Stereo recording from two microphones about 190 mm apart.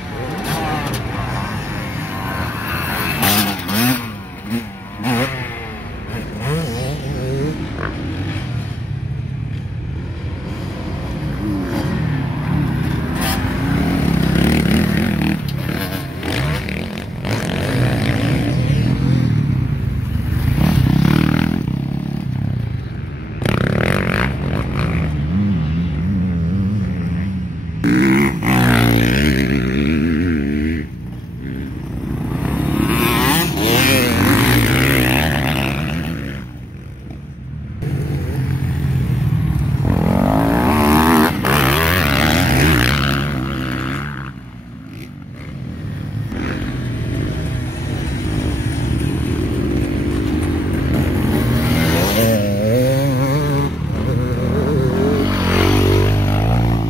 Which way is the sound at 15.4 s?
Centre (ahead or behind).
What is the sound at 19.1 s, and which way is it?
Vehicle, 65° left (ahead or behind).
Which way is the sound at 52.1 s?
40° left (ahead or behind).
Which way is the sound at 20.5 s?
Centre (ahead or behind).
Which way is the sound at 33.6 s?
35° left (ahead or behind).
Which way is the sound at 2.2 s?
10° right (ahead or behind).